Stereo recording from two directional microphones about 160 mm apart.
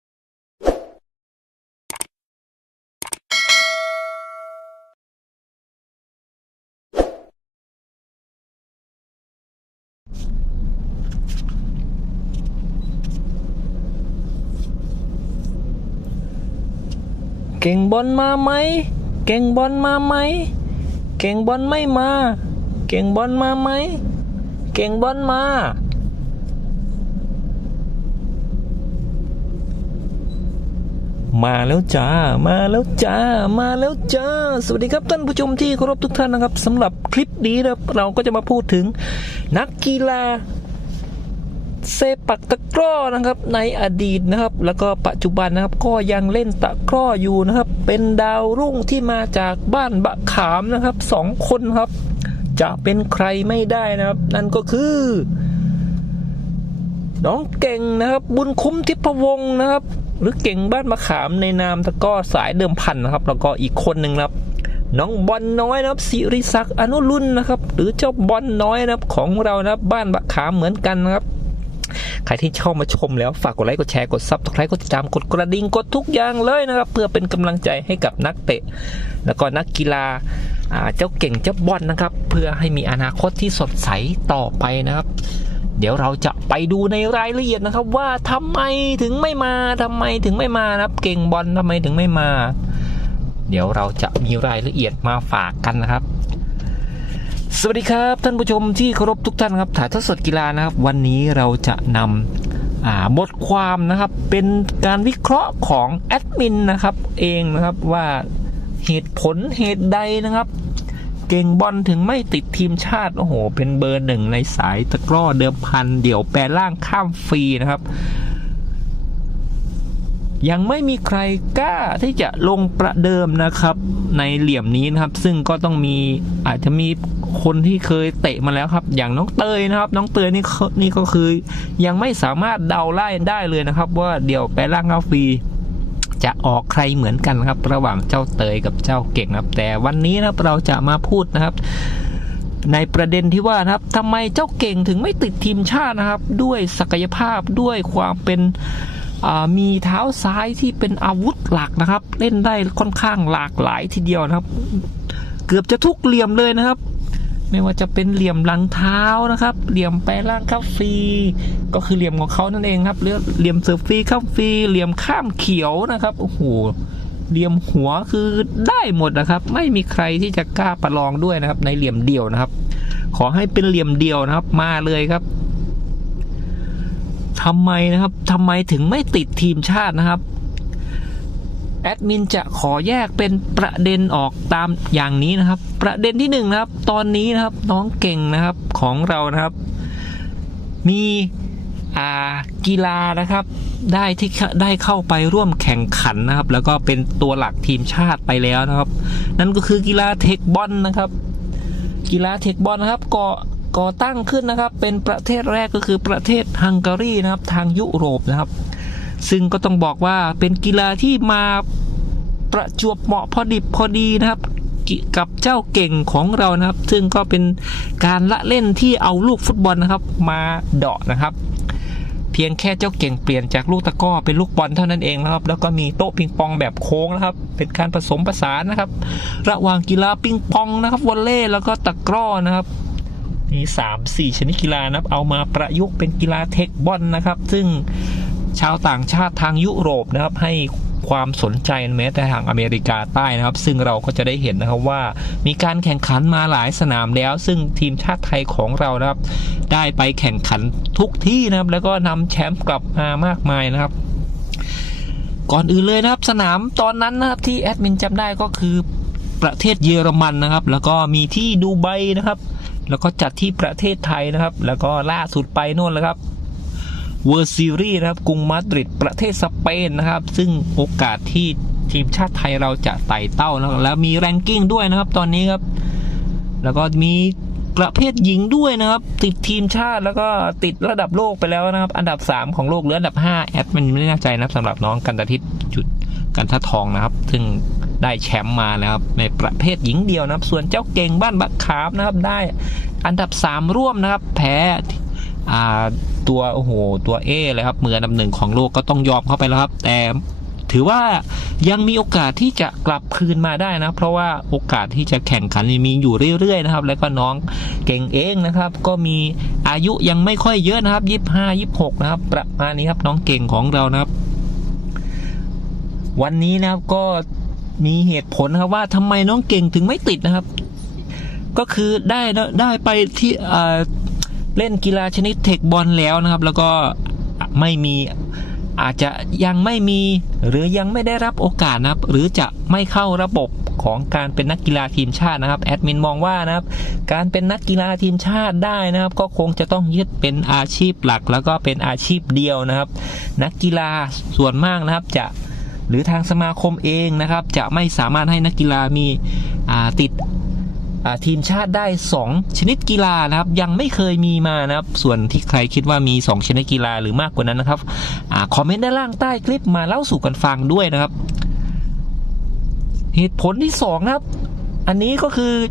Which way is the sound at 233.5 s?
20° right (ahead or behind).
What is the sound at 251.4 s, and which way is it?
Speech, 10° left (ahead or behind).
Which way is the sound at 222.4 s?
Centre (ahead or behind).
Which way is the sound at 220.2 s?
5° right (ahead or behind).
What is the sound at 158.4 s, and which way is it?
Speech, 5° left (ahead or behind).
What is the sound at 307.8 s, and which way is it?
Speech, 20° right (ahead or behind).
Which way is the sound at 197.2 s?
Centre (ahead or behind).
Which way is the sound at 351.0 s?
25° right (ahead or behind).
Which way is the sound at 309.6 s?
20° left (ahead or behind).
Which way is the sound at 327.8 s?
15° right (ahead or behind).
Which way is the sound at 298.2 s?
25° left (ahead or behind).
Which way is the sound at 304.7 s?
15° left (ahead or behind).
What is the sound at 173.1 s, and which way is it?
Speech, 15° left (ahead or behind).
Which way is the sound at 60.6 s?
15° right (ahead or behind).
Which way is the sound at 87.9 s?
10° right (ahead or behind).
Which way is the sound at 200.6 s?
20° right (ahead or behind).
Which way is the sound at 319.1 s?
25° left (ahead or behind).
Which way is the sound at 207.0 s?
20° right (ahead or behind).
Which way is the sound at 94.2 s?
35° right (ahead or behind).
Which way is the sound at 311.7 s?
20° right (ahead or behind).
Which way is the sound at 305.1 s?
25° left (ahead or behind).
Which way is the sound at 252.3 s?
10° right (ahead or behind).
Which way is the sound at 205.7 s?
5° left (ahead or behind).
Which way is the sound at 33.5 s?
10° right (ahead or behind).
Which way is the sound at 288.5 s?
15° left (ahead or behind).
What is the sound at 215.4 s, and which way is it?
Speech, 15° left (ahead or behind).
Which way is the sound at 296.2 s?
25° right (ahead or behind).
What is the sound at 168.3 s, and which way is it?
Speech, 15° left (ahead or behind).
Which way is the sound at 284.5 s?
5° right (ahead or behind).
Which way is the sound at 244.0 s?
Centre (ahead or behind).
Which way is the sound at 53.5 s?
20° right (ahead or behind).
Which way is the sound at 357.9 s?
25° left (ahead or behind).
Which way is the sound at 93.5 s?
10° right (ahead or behind).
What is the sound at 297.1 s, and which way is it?
Speech, 5° right (ahead or behind).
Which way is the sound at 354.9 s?
25° left (ahead or behind).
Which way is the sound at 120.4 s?
10° right (ahead or behind).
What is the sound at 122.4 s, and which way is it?
Speech, 15° left (ahead or behind).